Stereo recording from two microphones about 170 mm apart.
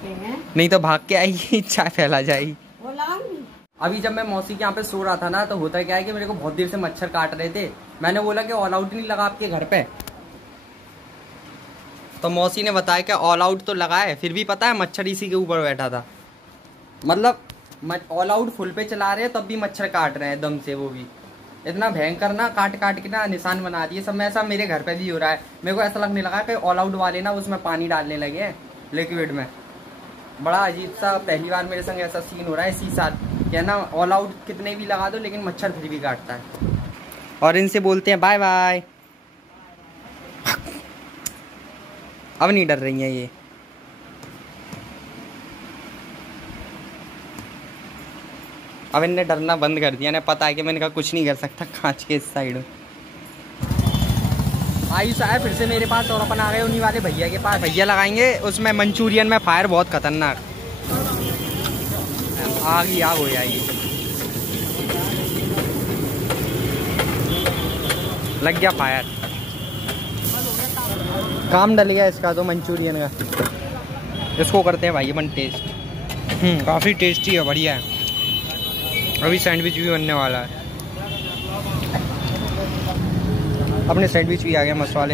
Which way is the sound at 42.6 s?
20° left (ahead or behind).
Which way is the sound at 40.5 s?
15° left (ahead or behind).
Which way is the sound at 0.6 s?
15° right (ahead or behind).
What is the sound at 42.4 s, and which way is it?
Speech, 20° left (ahead or behind).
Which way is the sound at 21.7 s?
10° right (ahead or behind).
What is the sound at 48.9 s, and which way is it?
A man's voice, 10° left (ahead or behind).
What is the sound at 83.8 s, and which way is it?
Speech, 15° right (ahead or behind).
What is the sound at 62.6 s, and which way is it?
Speech, 15° right (ahead or behind).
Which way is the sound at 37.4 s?
15° left (ahead or behind).